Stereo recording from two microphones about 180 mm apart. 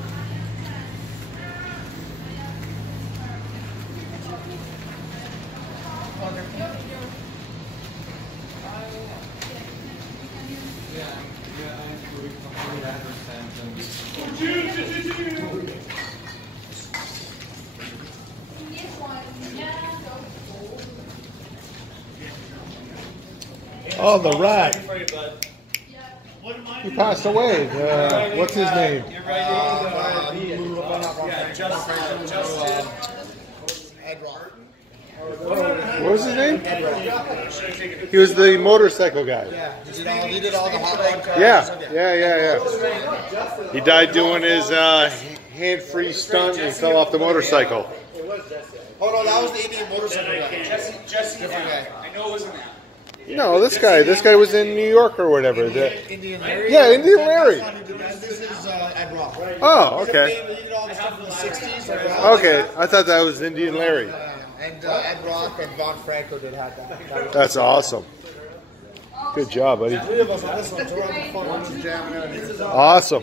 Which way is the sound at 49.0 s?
50° right (ahead or behind).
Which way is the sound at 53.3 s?
15° left (ahead or behind).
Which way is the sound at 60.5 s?
45° right (ahead or behind).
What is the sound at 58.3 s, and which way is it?
Speech, 55° right (ahead or behind).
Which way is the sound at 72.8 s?
20° left (ahead or behind).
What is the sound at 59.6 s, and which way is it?
Speech, 10° left (ahead or behind).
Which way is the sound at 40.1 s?
60° right (ahead or behind).